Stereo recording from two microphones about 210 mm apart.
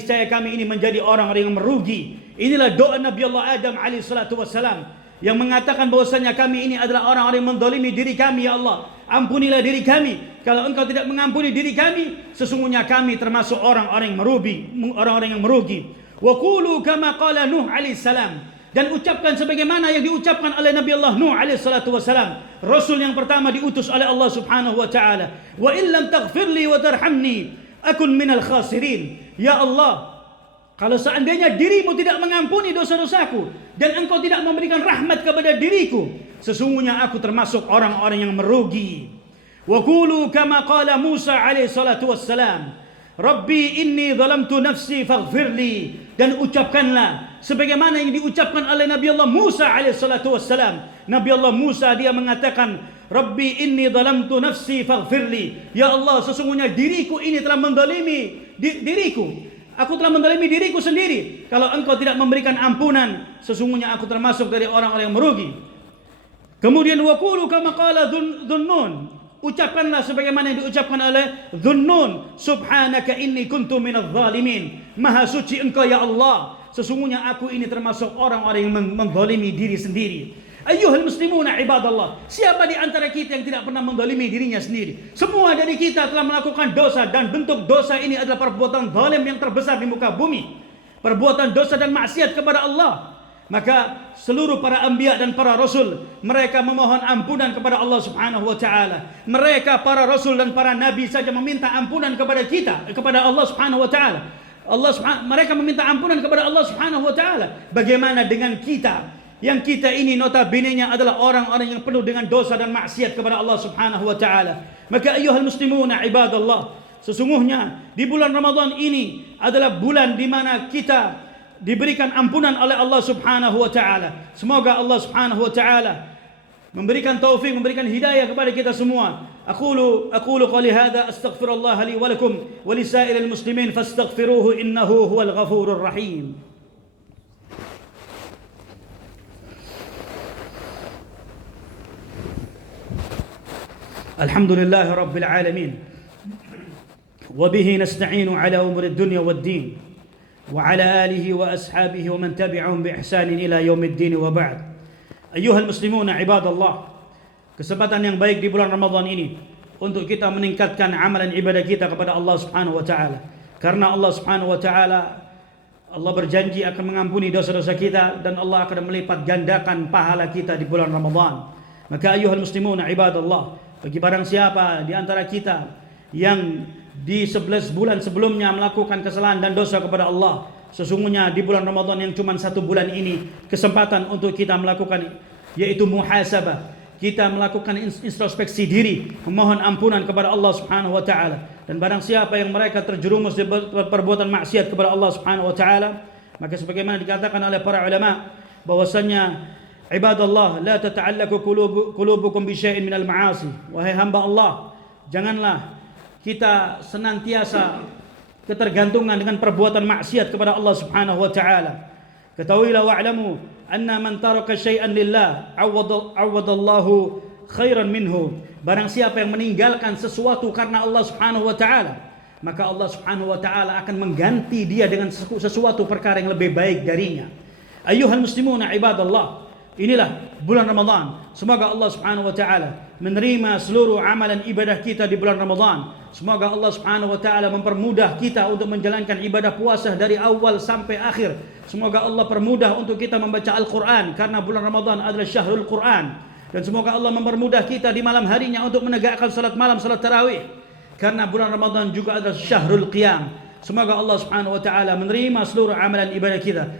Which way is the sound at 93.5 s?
45° right (ahead or behind).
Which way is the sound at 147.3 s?
45° right (ahead or behind).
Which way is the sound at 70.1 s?
45° right (ahead or behind).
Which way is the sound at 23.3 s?
40° right (ahead or behind).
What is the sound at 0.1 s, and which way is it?
A man's voice, 45° right (ahead or behind).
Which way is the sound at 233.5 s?
40° right (ahead or behind).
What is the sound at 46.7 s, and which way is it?
A man's voice, 45° right (ahead or behind).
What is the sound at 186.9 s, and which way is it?
A man's voice, 45° right (ahead or behind).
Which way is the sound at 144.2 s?
45° right (ahead or behind).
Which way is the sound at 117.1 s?
45° right (ahead or behind).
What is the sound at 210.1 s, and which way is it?
A man's voice, 45° right (ahead or behind).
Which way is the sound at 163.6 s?
45° right (ahead or behind).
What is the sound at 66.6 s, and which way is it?
A man's voice, 45° right (ahead or behind).